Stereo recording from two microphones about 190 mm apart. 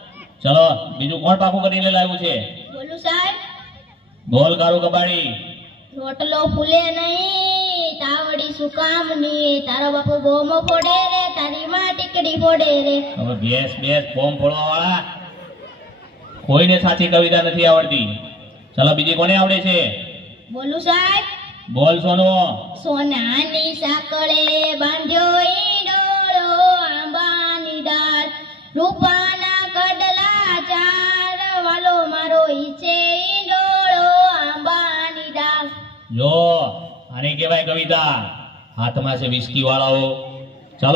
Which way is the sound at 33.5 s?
30° right (ahead or behind).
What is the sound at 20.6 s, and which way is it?
A woman's voice, 30° right (ahead or behind).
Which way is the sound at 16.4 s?
30° right (ahead or behind).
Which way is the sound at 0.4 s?
30° right (ahead or behind).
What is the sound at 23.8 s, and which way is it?
Child singing, 25° right (ahead or behind).